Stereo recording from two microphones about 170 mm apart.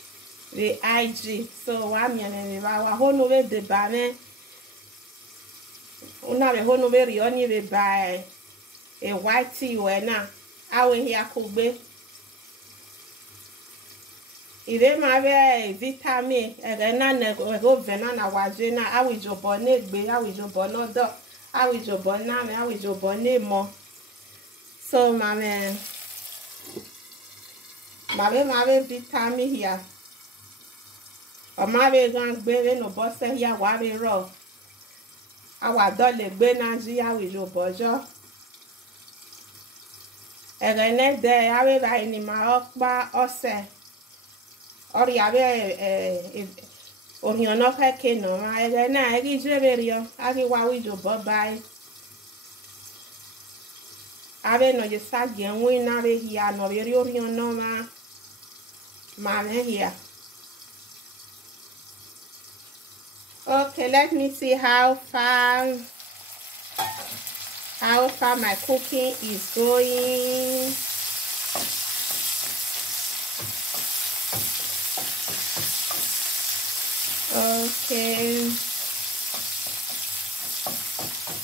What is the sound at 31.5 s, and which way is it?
Speech, 65° right (ahead or behind).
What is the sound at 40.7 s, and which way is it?
A woman's voice, 65° right (ahead or behind).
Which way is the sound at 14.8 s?
70° right (ahead or behind).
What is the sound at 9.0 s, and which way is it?
A woman's voice, 75° right (ahead or behind).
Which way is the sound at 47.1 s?
65° right (ahead or behind).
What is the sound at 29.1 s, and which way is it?
Speech, 70° right (ahead or behind).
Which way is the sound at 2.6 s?
70° right (ahead or behind).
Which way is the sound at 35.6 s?
70° right (ahead or behind).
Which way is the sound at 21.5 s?
70° right (ahead or behind).